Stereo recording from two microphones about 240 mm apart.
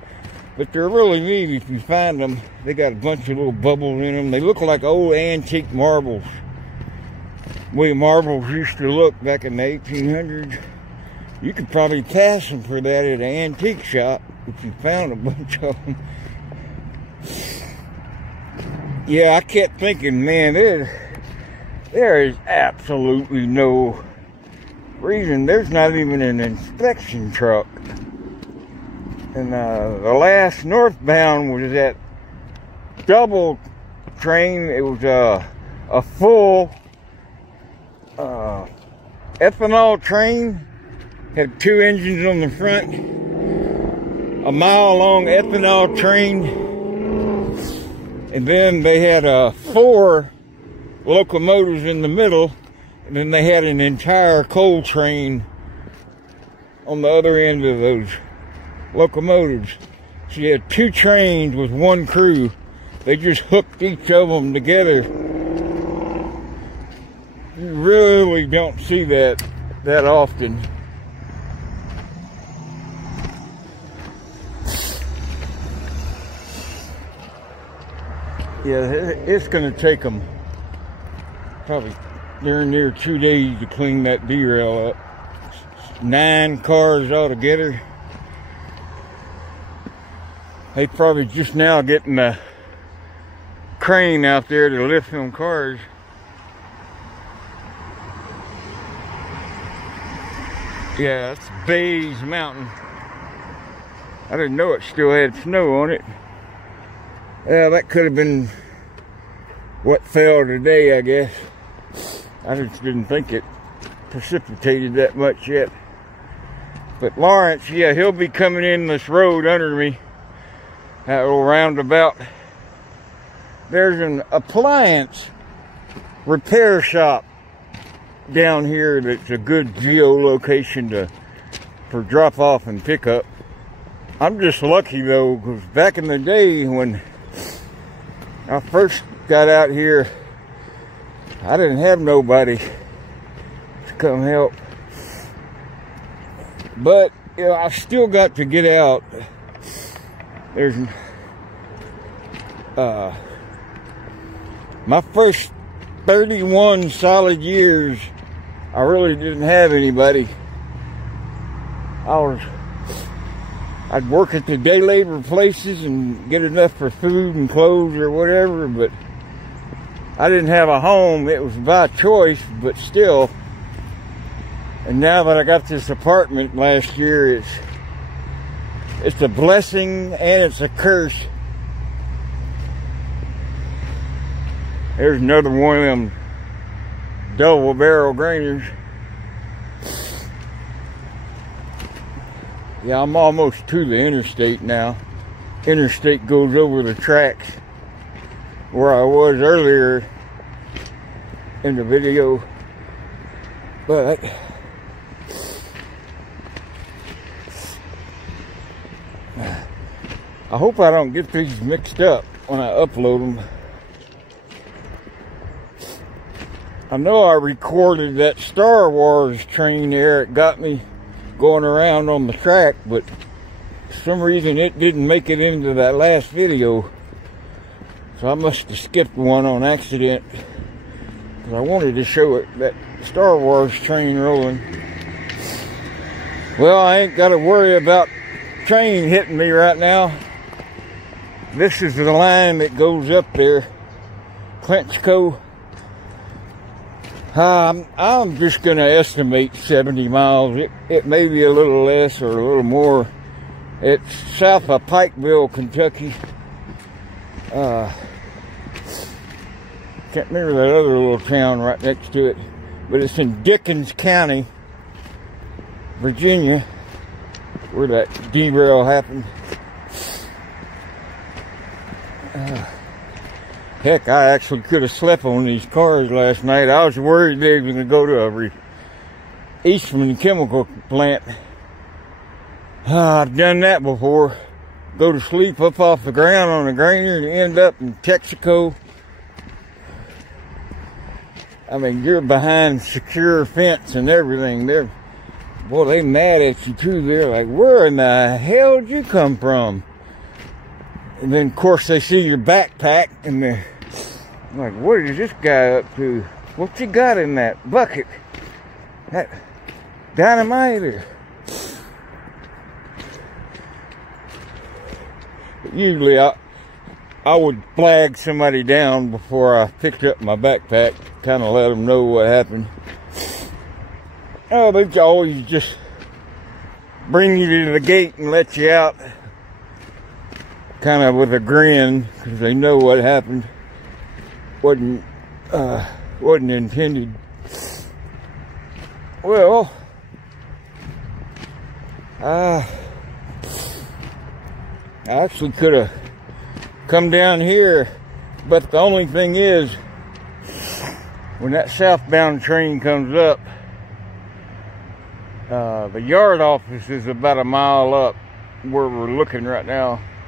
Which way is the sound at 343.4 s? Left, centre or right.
Right.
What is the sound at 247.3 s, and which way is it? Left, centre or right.
Speech, centre.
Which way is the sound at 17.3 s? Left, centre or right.
Right.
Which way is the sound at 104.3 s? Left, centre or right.
Centre.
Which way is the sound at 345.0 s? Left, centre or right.
Right.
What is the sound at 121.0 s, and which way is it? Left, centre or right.
Speech, centre.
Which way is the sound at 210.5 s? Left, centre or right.
Centre.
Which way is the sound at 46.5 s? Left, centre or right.
Left.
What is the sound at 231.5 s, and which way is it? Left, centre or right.
Speech, centre.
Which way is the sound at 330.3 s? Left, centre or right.
Centre.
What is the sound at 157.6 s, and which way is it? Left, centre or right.
A man's voice, right.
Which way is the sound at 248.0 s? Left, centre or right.
Right.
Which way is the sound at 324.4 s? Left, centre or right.
Right.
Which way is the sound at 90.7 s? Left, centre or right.
Right.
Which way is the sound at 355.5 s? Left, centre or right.
Centre.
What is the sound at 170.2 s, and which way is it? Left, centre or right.
Speech, centre.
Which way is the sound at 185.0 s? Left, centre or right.
Centre.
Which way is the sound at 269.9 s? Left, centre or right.
Right.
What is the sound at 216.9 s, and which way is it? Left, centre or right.
Speech, centre.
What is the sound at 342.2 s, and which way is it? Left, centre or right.
Speech, right.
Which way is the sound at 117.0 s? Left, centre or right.
Centre.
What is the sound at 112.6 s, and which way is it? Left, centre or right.
Speech, centre.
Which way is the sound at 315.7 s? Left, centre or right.
Centre.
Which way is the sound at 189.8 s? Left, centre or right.
Centre.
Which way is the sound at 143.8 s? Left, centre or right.
Centre.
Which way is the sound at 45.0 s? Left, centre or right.
Right.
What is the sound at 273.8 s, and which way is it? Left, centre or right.
Speech, centre.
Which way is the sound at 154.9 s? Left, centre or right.
Right.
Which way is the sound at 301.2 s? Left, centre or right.
Centre.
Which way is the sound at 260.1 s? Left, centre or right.
Centre.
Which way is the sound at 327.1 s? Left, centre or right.
Centre.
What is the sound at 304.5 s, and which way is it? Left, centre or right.
Speech, centre.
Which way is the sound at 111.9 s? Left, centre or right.
Right.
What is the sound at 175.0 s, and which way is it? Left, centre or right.
Speech, centre.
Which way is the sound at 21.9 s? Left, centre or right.
Centre.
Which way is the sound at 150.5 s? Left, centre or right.
Right.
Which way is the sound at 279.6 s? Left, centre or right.
Right.